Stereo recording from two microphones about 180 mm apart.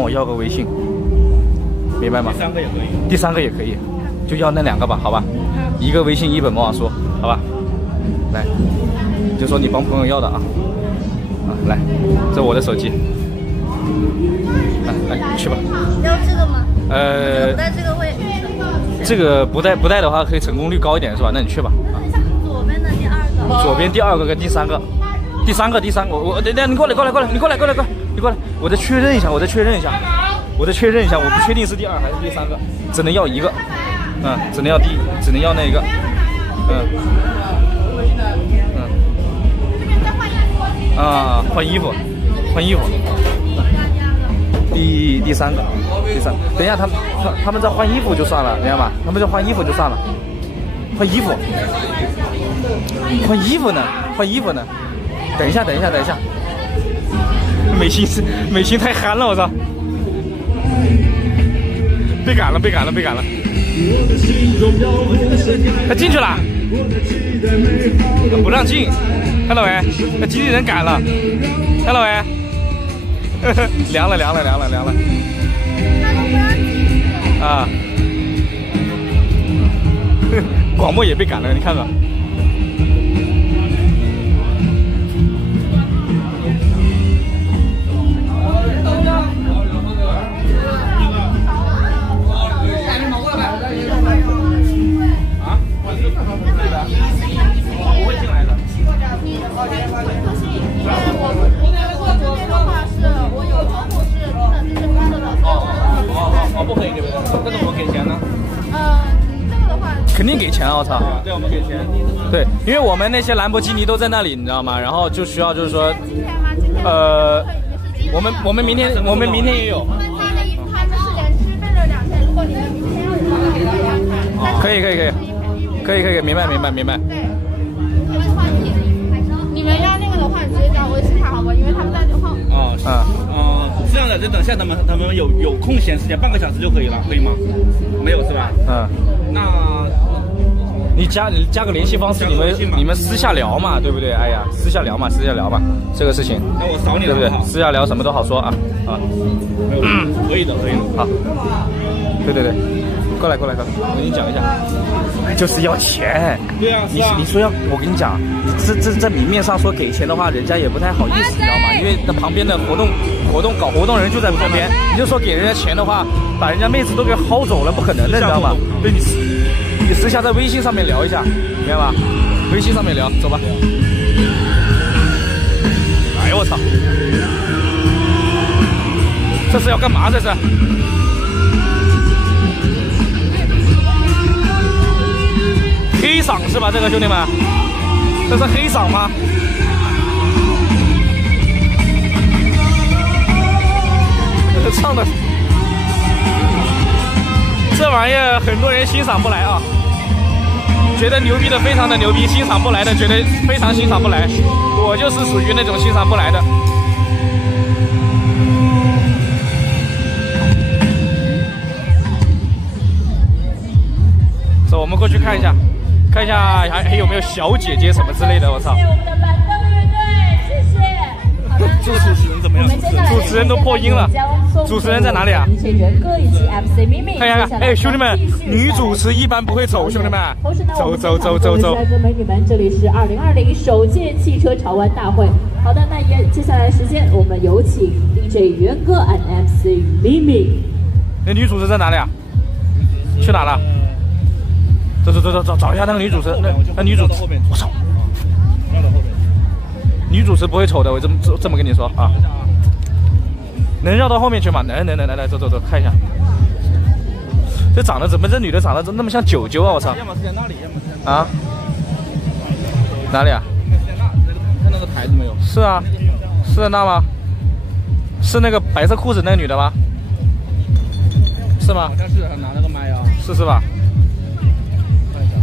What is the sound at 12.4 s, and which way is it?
Speech, centre (ahead or behind).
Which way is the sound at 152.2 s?
15° left (ahead or behind).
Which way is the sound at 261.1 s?
10° left (ahead or behind).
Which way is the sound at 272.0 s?
65° right (ahead or behind).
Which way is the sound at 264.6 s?
30° right (ahead or behind).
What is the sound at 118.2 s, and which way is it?
Speech, 25° left (ahead or behind).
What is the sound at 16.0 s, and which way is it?
Speech, 10° left (ahead or behind).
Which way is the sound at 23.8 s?
5° left (ahead or behind).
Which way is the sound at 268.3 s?
5° left (ahead or behind).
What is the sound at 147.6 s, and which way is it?
Speech, centre (ahead or behind).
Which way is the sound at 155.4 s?
10° left (ahead or behind).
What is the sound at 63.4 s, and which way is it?
Music, 60° left (ahead or behind).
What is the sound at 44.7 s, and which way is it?
Speech, 15° left (ahead or behind).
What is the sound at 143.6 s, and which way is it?
Speech, 20° right (ahead or behind).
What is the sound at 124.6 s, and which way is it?
Speech, 15° left (ahead or behind).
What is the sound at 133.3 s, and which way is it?
Speech, 60° right (ahead or behind).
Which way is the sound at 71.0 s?
60° right (ahead or behind).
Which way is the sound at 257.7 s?
10° left (ahead or behind).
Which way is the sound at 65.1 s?
50° right (ahead or behind).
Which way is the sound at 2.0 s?
10° left (ahead or behind).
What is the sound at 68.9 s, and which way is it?
Music, 60° right (ahead or behind).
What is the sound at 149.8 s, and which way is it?
Speech, centre (ahead or behind).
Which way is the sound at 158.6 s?
15° left (ahead or behind).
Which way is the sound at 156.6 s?
45° left (ahead or behind).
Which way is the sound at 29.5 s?
15° left (ahead or behind).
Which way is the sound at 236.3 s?
15° right (ahead or behind).